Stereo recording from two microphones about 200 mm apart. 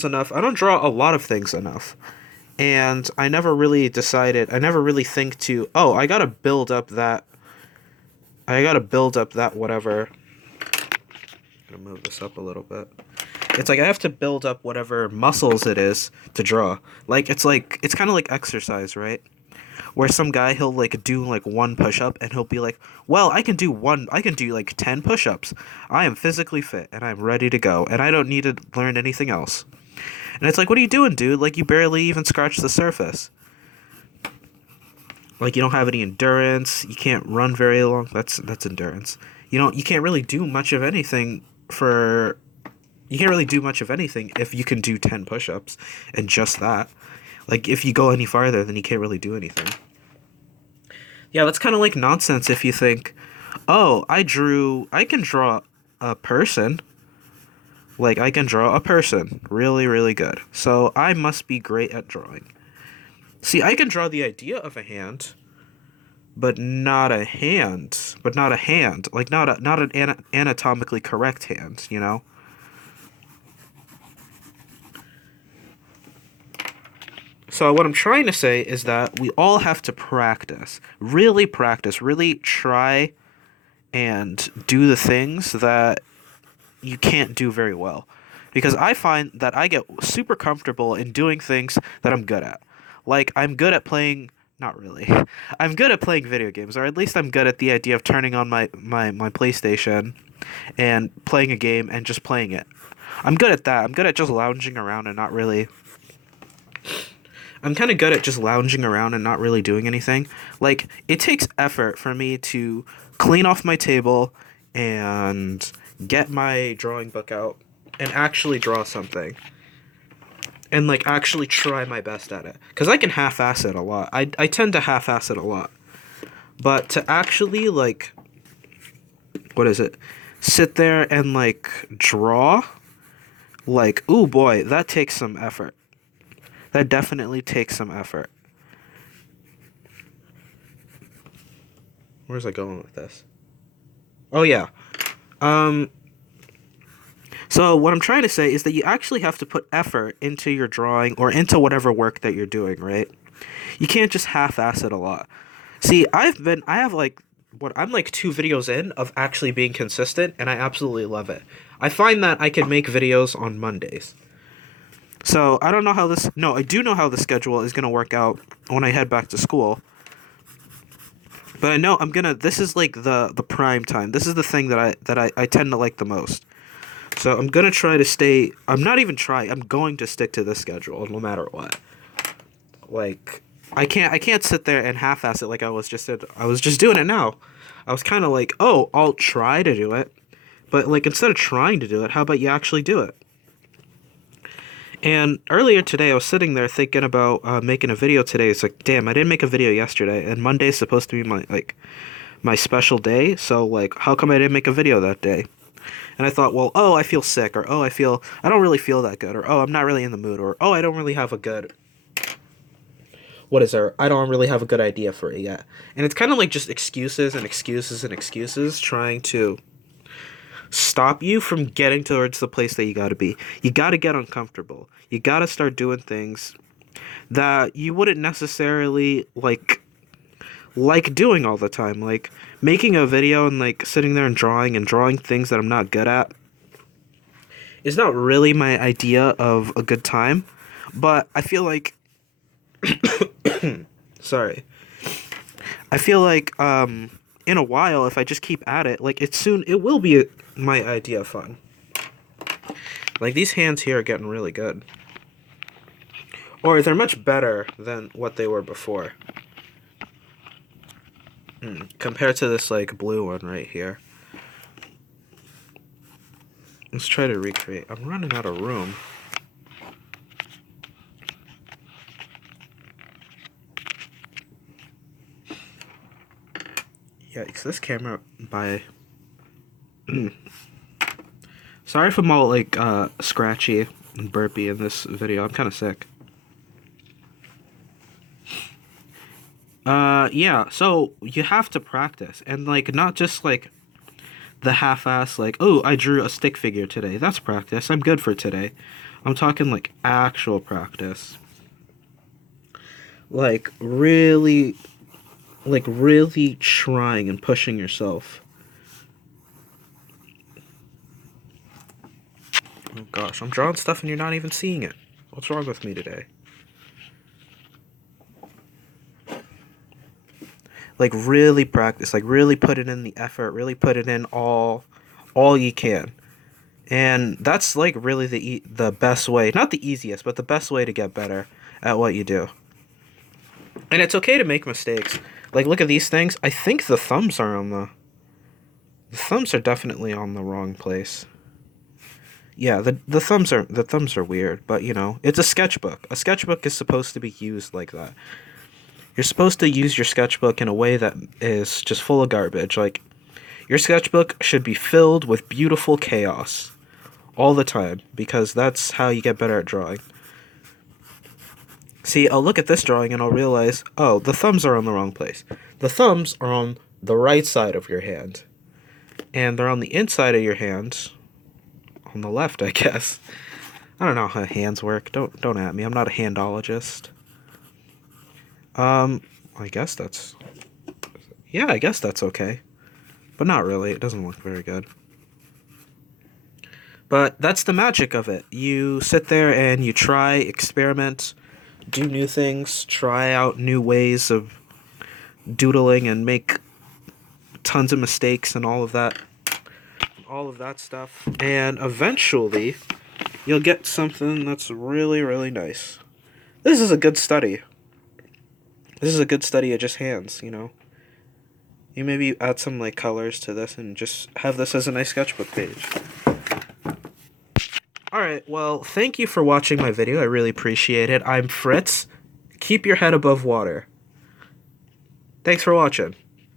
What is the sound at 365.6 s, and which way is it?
Speech, 20° right (ahead or behind).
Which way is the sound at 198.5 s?
35° left (ahead or behind).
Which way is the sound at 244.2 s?
15° left (ahead or behind).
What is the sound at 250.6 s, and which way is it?
Speech, 30° left (ahead or behind).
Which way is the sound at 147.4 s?
35° left (ahead or behind).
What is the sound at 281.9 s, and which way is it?
Speech, 20° left (ahead or behind).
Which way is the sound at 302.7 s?
10° left (ahead or behind).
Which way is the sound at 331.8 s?
15° left (ahead or behind).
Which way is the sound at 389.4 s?
25° left (ahead or behind).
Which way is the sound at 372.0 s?
10° left (ahead or behind).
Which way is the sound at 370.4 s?
10° left (ahead or behind).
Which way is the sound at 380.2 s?
Centre (ahead or behind).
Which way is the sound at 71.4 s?
40° left (ahead or behind).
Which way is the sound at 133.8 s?
40° left (ahead or behind).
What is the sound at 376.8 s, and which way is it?
Speech, centre (ahead or behind).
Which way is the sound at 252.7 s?
Centre (ahead or behind).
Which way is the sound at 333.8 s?
Centre (ahead or behind).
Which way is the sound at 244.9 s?
30° left (ahead or behind).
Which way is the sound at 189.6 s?
45° left (ahead or behind).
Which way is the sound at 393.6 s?
30° left (ahead or behind).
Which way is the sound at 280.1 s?
25° left (ahead or behind).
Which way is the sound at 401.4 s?
10° right (ahead or behind).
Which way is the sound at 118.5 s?
10° right (ahead or behind).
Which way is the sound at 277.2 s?
15° right (ahead or behind).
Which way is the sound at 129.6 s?
45° left (ahead or behind).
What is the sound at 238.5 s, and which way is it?
Speech, 40° left (ahead or behind).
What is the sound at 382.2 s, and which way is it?
Speech, 20° left (ahead or behind).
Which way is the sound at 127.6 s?
30° left (ahead or behind).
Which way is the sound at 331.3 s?
10° left (ahead or behind).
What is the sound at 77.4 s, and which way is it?
Speech, 10° right (ahead or behind).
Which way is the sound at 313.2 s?
10° right (ahead or behind).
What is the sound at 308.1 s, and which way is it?
Speech, 20° left (ahead or behind).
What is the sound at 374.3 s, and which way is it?
Speech, 15° left (ahead or behind).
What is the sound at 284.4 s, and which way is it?
Speech, 25° left (ahead or behind).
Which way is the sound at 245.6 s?
35° left (ahead or behind).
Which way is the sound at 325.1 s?
5° left (ahead or behind).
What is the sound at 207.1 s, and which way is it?
Speech, 35° left (ahead or behind).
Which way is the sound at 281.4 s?
5° left (ahead or behind).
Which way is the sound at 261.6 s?
5° right (ahead or behind).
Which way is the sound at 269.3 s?
15° left (ahead or behind).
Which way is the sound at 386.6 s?
5° right (ahead or behind).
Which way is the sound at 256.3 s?
15° left (ahead or behind).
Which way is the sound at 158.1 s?
5° left (ahead or behind).